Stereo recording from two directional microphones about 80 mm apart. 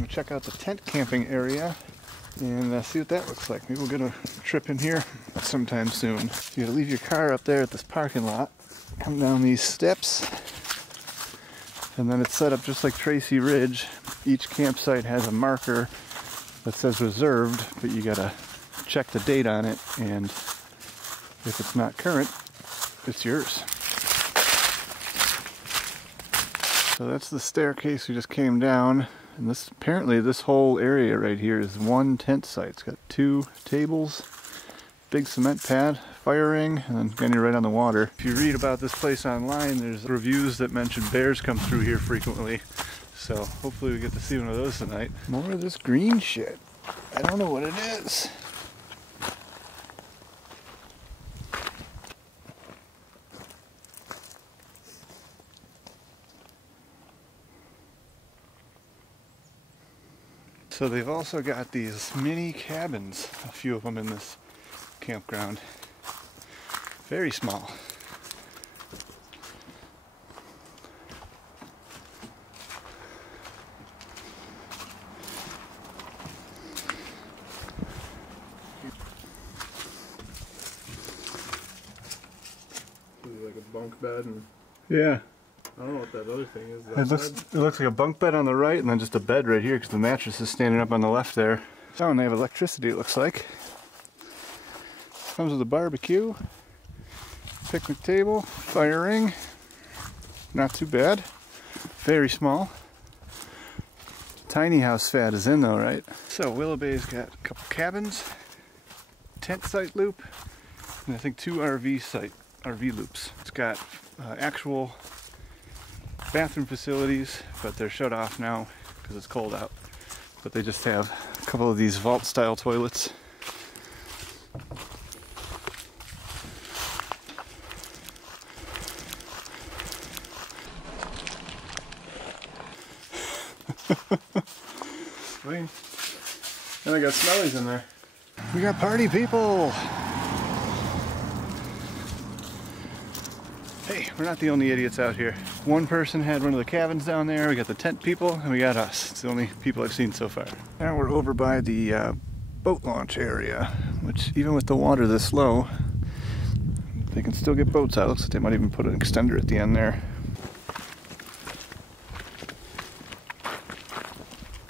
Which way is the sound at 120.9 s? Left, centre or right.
Left.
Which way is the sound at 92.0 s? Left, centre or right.
Left.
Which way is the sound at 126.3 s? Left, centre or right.
Centre.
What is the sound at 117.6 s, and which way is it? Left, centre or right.
Speech, centre.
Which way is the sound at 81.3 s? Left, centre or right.
Left.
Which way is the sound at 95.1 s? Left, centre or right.
Centre.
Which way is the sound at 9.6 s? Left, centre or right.
Centre.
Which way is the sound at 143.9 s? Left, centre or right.
Centre.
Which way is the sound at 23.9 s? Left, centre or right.
Right.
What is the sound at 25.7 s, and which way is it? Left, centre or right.
Walk, centre.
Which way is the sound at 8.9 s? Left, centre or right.
Left.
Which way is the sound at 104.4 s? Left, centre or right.
Left.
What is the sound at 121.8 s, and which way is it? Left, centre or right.
Speech, centre.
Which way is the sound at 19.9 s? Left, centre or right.
Centre.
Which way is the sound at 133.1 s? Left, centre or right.
Centre.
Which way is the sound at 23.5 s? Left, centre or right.
Centre.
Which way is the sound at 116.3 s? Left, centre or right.
Centre.